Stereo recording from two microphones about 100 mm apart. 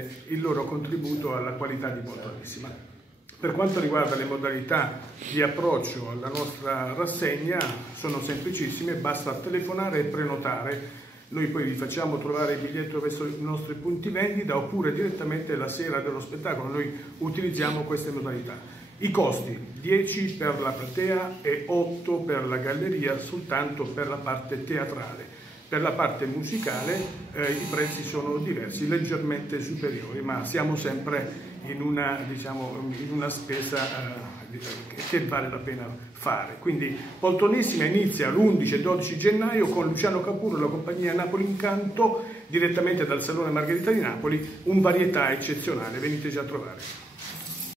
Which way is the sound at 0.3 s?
20° left (ahead or behind).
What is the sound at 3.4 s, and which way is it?
A man's voice, 25° left (ahead or behind).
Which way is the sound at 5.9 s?
15° left (ahead or behind).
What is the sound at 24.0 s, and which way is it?
A man's voice, 20° left (ahead or behind).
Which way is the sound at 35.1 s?
25° left (ahead or behind).